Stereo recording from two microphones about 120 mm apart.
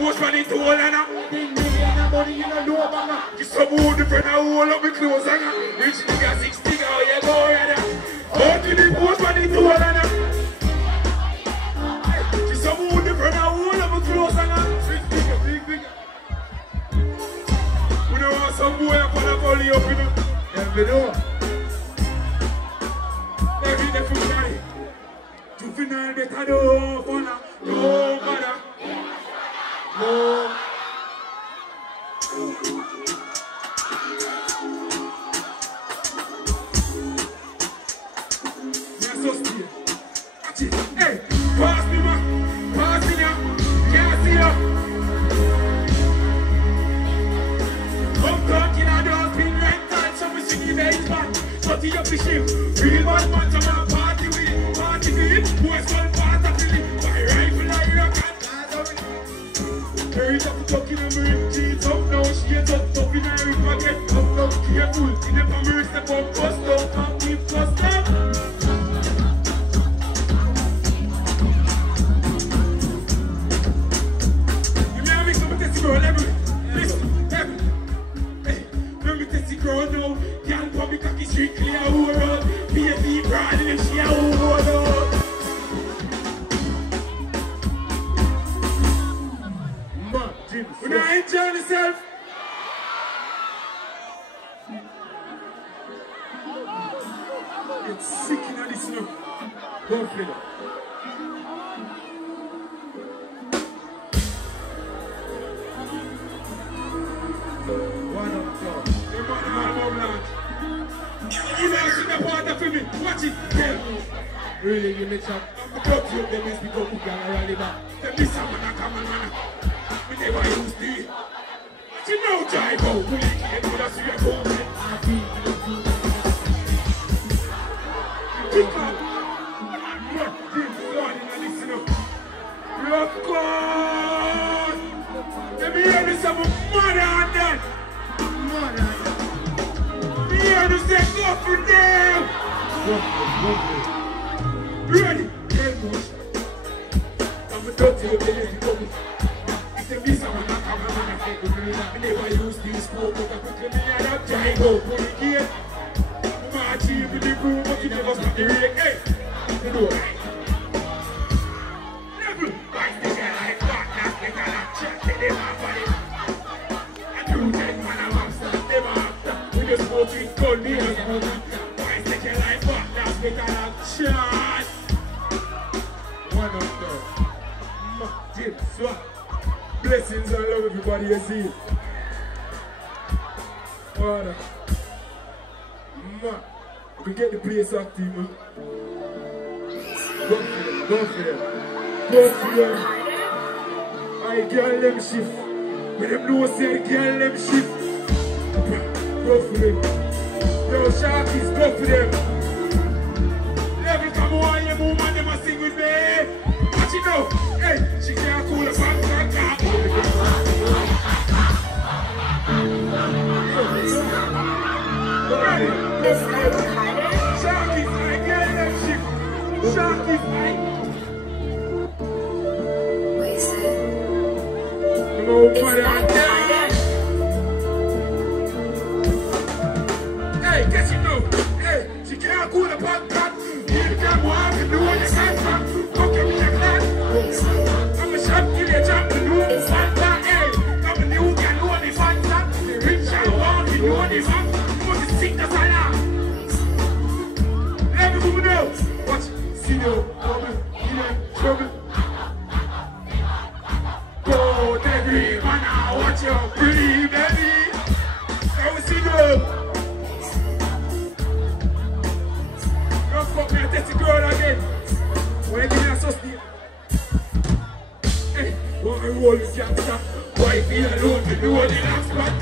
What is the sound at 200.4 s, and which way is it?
Music, 20° right (ahead or behind).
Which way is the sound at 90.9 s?
15° right (ahead or behind).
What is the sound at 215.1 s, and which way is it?
Music, 5° right (ahead or behind).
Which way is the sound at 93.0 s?
45° left (ahead or behind).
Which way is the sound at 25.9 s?
20° right (ahead or behind).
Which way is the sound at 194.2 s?
15° right (ahead or behind).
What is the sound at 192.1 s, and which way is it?
Speech, 20° left (ahead or behind).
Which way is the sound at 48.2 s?
35° right (ahead or behind).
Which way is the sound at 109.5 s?
30° right (ahead or behind).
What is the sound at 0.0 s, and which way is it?
Music, 30° right (ahead or behind).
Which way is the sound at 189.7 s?
40° left (ahead or behind).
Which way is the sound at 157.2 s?
30° right (ahead or behind).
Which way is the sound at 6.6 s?
35° right (ahead or behind).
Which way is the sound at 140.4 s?
30° right (ahead or behind).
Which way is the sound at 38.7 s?
20° right (ahead or behind).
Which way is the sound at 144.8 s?
30° right (ahead or behind).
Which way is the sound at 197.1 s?
20° right (ahead or behind).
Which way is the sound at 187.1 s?
15° right (ahead or behind).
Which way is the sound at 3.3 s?
30° right (ahead or behind).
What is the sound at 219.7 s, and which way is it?
Music, 30° right (ahead or behind).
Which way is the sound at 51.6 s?
35° right (ahead or behind).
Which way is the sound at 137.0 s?
25° right (ahead or behind).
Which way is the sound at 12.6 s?
30° right (ahead or behind).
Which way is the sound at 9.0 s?
30° right (ahead or behind).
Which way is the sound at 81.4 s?
30° right (ahead or behind).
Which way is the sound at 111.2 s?
30° right (ahead or behind).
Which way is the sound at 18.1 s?
35° right (ahead or behind).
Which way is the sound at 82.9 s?
35° right (ahead or behind).